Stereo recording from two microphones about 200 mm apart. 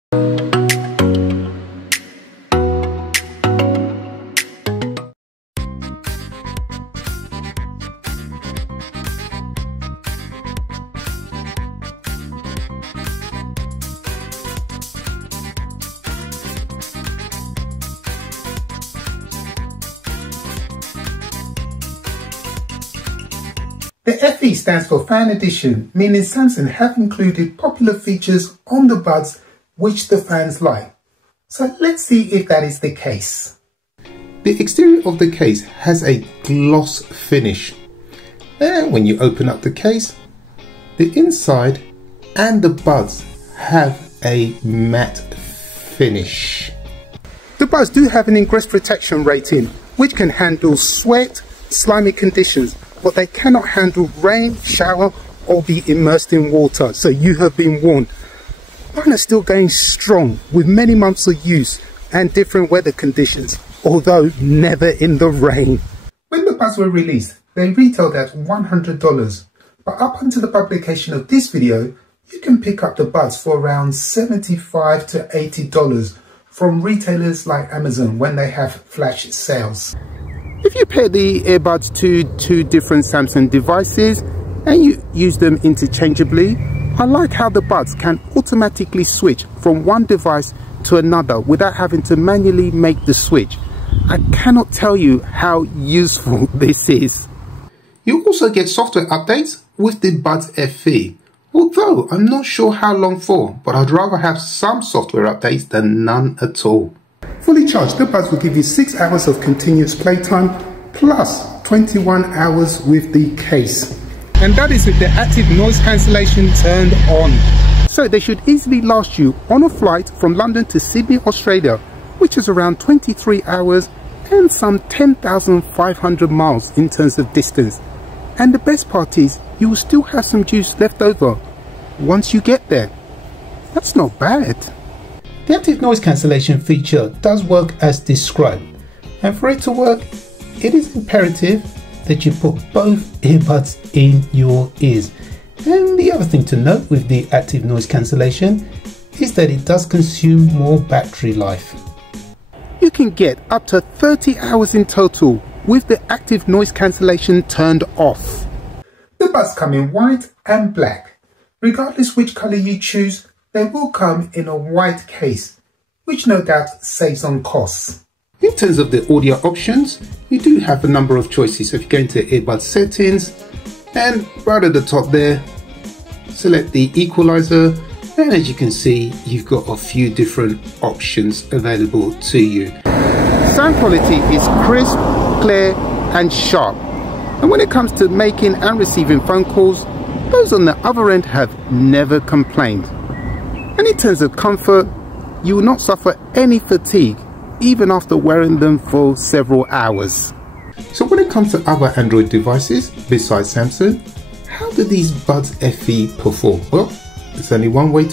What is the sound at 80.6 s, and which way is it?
Speech, 10° left (ahead or behind).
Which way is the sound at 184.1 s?
5° left (ahead or behind).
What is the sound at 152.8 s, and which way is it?
Speech, 10° left (ahead or behind).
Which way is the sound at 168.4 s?
5° left (ahead or behind).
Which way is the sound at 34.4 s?
5° right (ahead or behind).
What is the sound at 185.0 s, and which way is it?
Vehicle, 20° left (ahead or behind).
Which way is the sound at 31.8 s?
15° right (ahead or behind).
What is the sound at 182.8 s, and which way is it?
Vehicle, 55° right (ahead or behind).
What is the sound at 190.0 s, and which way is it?
Vehicle, 35° left (ahead or behind).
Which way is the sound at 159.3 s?
10° right (ahead or behind).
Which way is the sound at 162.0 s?
10° right (ahead or behind).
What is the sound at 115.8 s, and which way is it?
Speech, 10° left (ahead or behind).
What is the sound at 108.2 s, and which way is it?
Speech, 20° left (ahead or behind).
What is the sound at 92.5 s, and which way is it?
Speech, 10° left (ahead or behind).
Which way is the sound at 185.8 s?
30° left (ahead or behind).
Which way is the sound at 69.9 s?
10° right (ahead or behind).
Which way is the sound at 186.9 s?
30° left (ahead or behind).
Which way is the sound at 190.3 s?
10° left (ahead or behind).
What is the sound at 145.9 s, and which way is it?
Speech, 5° right (ahead or behind).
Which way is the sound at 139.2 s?
5° right (ahead or behind).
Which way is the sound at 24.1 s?
10° right (ahead or behind).